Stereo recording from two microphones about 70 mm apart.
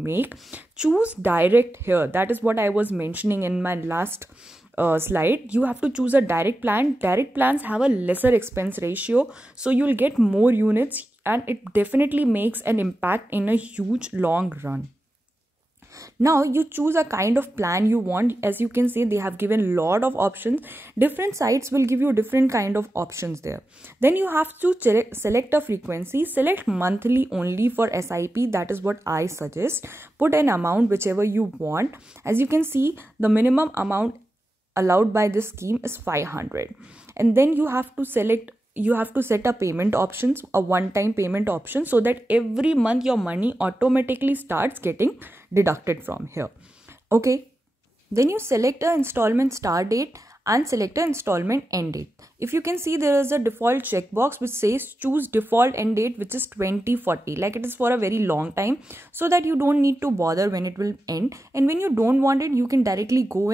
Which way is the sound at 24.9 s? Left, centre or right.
Right.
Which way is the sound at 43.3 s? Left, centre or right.
Right.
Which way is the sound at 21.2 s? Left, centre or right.
Right.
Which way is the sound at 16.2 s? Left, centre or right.
Right.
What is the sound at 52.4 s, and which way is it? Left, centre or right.
A woman's voice, right.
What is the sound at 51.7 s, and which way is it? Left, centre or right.
Speech, right.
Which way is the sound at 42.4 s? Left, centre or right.
Centre.